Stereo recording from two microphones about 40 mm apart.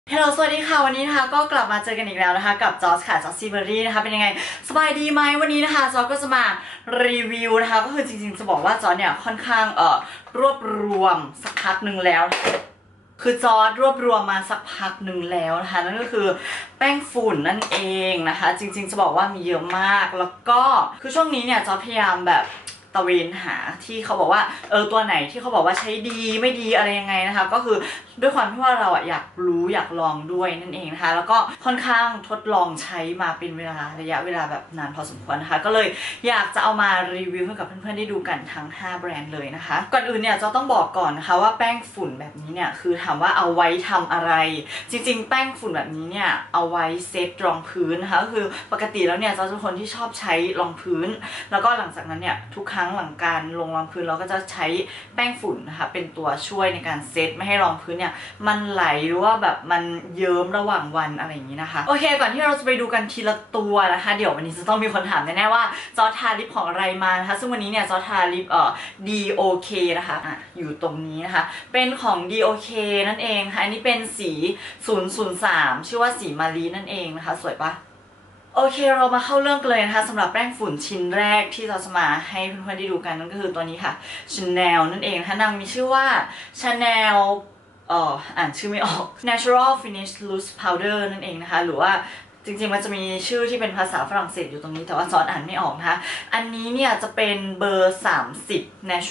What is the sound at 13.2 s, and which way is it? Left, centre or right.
A woman's voice, centre.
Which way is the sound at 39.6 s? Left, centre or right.
Centre.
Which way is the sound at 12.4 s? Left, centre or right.
Right.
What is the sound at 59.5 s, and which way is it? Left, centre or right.
Speech, centre.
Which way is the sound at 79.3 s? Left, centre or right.
Centre.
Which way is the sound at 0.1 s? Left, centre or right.
Centre.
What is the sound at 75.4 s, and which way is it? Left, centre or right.
Speech, centre.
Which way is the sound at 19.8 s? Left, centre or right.
Centre.